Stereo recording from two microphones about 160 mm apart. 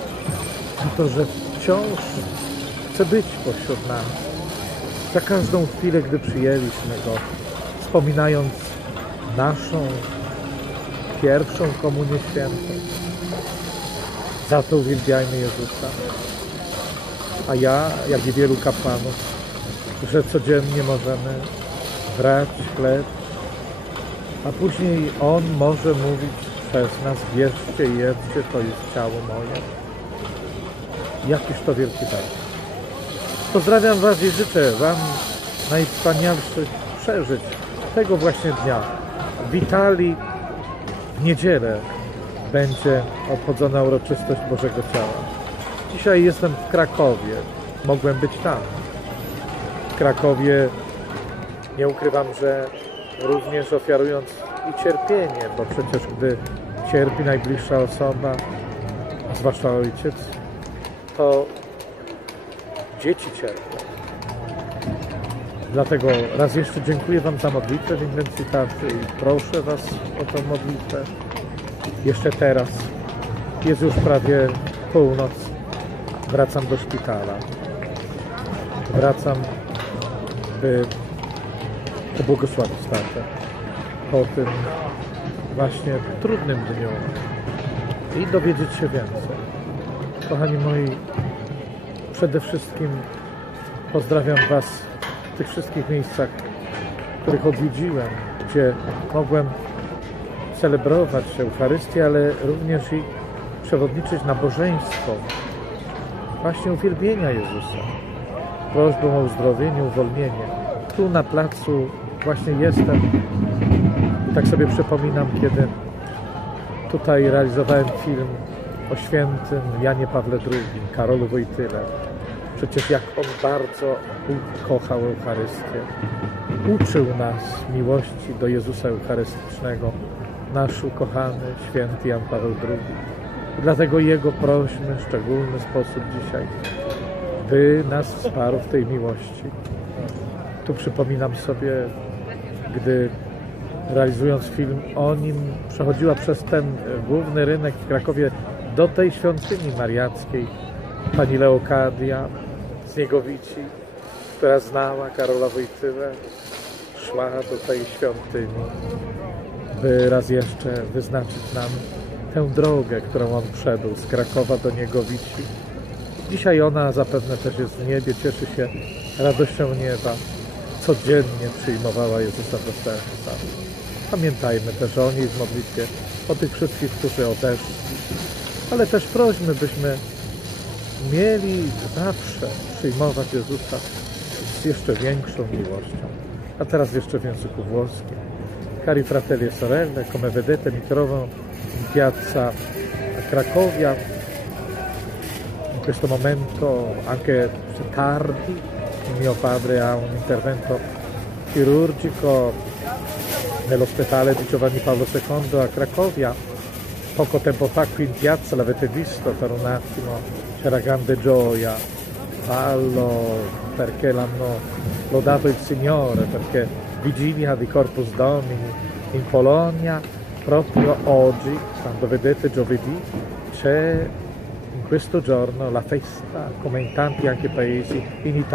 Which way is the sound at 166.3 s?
15° left (ahead or behind).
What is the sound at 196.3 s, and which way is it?
A man's voice, 15° left (ahead or behind).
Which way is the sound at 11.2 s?
10° left (ahead or behind).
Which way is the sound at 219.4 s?
15° left (ahead or behind).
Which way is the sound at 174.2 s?
15° left (ahead or behind).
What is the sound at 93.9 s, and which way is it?
Speech, 15° left (ahead or behind).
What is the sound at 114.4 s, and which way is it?
A man's voice, 15° left (ahead or behind).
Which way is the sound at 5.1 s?
15° left (ahead or behind).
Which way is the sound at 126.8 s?
15° left (ahead or behind).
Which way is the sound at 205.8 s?
15° left (ahead or behind).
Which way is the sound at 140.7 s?
20° left (ahead or behind).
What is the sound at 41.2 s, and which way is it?
Speech, 15° left (ahead or behind).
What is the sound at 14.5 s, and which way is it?
Speech, 20° left (ahead or behind).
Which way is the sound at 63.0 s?
15° left (ahead or behind).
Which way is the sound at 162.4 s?
20° left (ahead or behind).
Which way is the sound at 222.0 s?
20° left (ahead or behind).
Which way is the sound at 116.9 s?
20° left (ahead or behind).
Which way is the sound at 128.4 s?
15° left (ahead or behind).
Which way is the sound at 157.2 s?
10° left (ahead or behind).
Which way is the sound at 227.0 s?
15° left (ahead or behind).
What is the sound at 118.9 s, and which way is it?
A man's voice, 15° left (ahead or behind).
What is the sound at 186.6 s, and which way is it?
A man's voice, 20° left (ahead or behind).